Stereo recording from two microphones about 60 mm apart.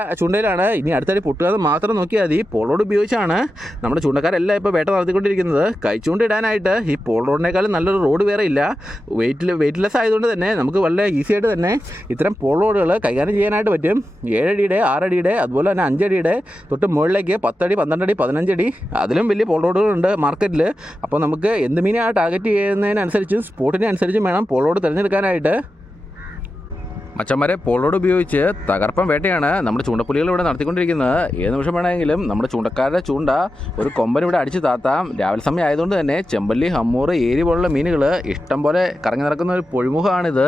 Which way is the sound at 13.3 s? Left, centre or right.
Right.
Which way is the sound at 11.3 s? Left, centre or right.
Right.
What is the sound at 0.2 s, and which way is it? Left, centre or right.
Speech, right.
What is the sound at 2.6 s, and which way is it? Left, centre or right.
Speech, centre.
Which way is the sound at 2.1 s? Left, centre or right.
Right.